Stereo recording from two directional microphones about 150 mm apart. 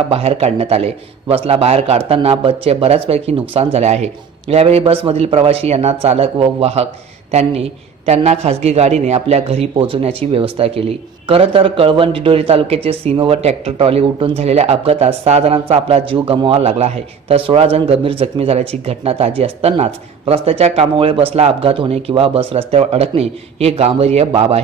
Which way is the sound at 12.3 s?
40° right (ahead or behind).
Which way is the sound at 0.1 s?
40° right (ahead or behind).